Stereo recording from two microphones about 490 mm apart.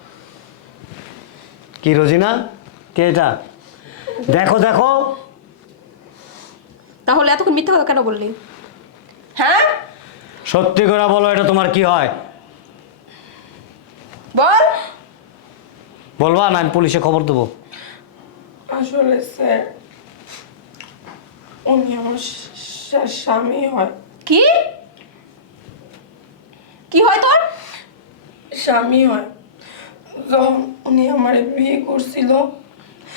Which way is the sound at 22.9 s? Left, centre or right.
Right.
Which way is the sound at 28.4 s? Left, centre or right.
Right.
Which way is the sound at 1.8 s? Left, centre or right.
Left.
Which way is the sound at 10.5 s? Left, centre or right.
Left.